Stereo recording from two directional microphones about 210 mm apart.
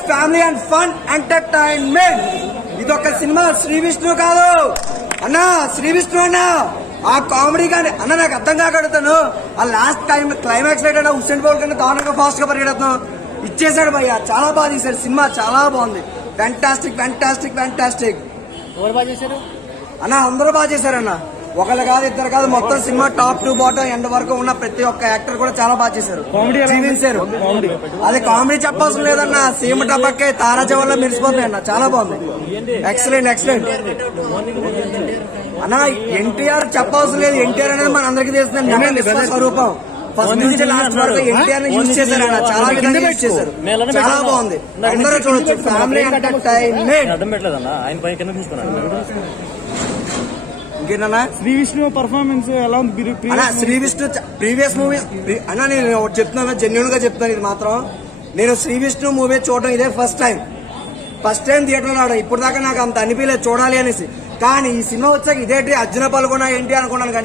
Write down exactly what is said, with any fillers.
Family and fun entertainment. ఇదొక cinema Shri Vishnu కాదు అన్నా, శ్రీ విష్ణు అన్నా. ఆ కామెడీ కానీ అన్న నాకు అర్థం కాకడుతాను. ఆ లాస్ట్ టైం క్లైమాక్స్ ఏంటన్నా హుస్సేన్ బోల్ట్ కన్నా దారుణంగా ఫాస్ట్ గా పరిగెడుతున్నాం ఇచ్చేసాడు భయ్య. చాలా బాగా తీశాడు సినిమా, చాలా బాగుంది. Fantastic fantastic fantastic. ఎవరు బాగా చేశారు అన్న? అందరూ బాగా చేశారన్న. ఒకళ్ళు కాదు ఇద్దరు కాదు, మొత్తం cinema top to bottom end వరకు ఉన్న ప్రతి ఒక్క యాక్టర్ కూడా చాలా బాగా చేశారు. జీవించారు. అది కామెడీ చెప్పాల్సిన లేదన్న. సీమ టపక్కే తారాజ వల్ల మెరిసిపోతుంది అన్న. చాలా బాగుంది. ఎక్సలెంట్ ఎక్సలెంట్ అన్న. ఎన్టీఆర్ చెప్పాల్సిన లేదు. ఎన్టీఆర్ అనేది మన అందరికీ తెలుస్తుంది స్వరూపం. ఫస్ట్ నుంచి లాస్ట్ వరకు ఎన్టీఆర్ ని యూజ్ చేశారు అన్న. చాలా విధంగా యూజ్ చేశారు. చాలా బాగుంది. అందరూ చూడొచ్చు. Family entertainment. ఇంకేనా శ్రీ విష్ణు పర్ఫార్మెన్స్ ఎలా ఉంది? శ్రీ విష్ణు ప్రీవియస్ మూవీ అన్నా నేను చెప్తున్నాను, జెన్యున్ గా చెప్తున్నాను. ఇది మాత్రం నేను శ్రీ విష్ణు మూవీ చూడడం ఇదే first time. First time theatre లో రావడం. ఇప్పుడు దాకా నాకు అంత అనిపించలేదు చూడాలి అనేసి. కానీ ఈ సినిమా వచ్చాక ఇదేంటి అర్జున పాల్గొన ఏంటి అనుకున్నాను.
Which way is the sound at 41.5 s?
Centre (ahead or behind).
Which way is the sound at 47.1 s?
15° left (ahead or behind).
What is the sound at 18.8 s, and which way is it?
A man's voice, 45° left (ahead or behind).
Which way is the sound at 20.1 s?
5° right (ahead or behind).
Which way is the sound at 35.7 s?
10° right (ahead or behind).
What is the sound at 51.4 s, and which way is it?
Speech, 45° left (ahead or behind).